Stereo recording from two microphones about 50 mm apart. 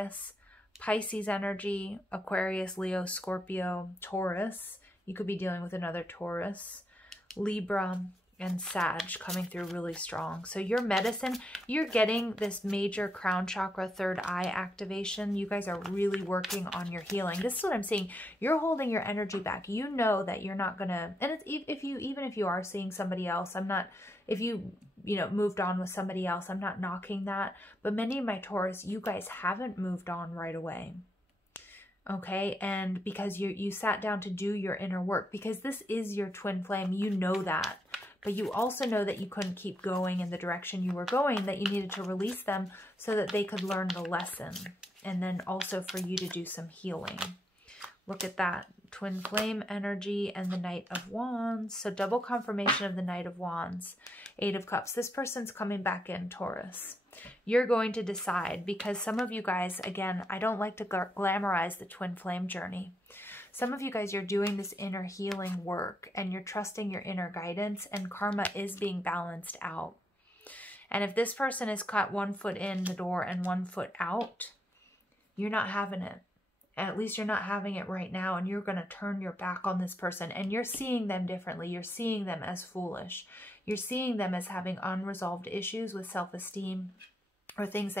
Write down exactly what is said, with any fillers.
Pisces energy, Aquarius, Leo, Scorpio, Taurus. You could be dealing with another Taurus, Libra, and Sag coming through really strong. So your medicine, you're getting this major crown chakra, third eye activation. You guys are really working on your healing. This is what I'm saying. You're holding your energy back. You know that you're not gonna, and it's, if you, even if you are seeing somebody else, I'm not, if you, you know, moved on with somebody else, I'm not knocking that. But many of my Taurus, you guys haven't moved on right away. Okay, and because you you sat down to do your inner work, because this is your twin flame, you know that. But you also know that you couldn't keep going in the direction you were going, that you needed to release them so that they could learn the lesson. And then also for you to do some healing. Look at that. Twin flame energy and the Knight of Wands. So double confirmation of the Knight of Wands. Eight of Cups. This person's coming back in, Taurus. You're going to decide, because some of you guys, again, I don't like to glamorize the twin flame journey. Some of you guys, you're doing this inner healing work and you're trusting your inner guidance, and karma is being balanced out. And if this person has cut one foot in the door and one foot out, you're not having it. At least you're not having it right now, and you're going to turn your back on this person, and you're seeing them differently. You're seeing them as foolish. You're seeing them as having unresolved issues with self-esteem or things that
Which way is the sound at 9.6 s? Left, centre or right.
Centre.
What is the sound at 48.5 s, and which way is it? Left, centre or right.
Speech, left.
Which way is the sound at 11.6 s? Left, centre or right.
Left.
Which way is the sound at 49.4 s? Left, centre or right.
Centre.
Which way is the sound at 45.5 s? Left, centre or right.
Left.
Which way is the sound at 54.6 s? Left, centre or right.
Left.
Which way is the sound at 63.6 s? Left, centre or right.
Left.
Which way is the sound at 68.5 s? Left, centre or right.
Left.